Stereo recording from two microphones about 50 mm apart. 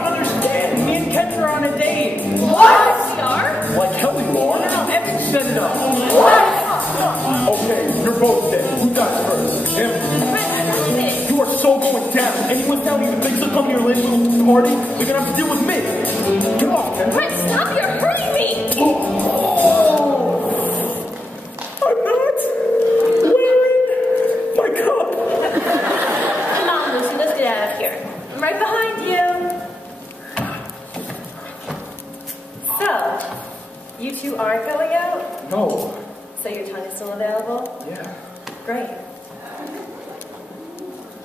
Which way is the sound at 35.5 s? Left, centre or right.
Left.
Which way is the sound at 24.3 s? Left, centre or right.
Left.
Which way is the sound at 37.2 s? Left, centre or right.
Left.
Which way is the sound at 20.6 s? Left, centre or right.
Left.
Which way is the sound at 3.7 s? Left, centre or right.
Left.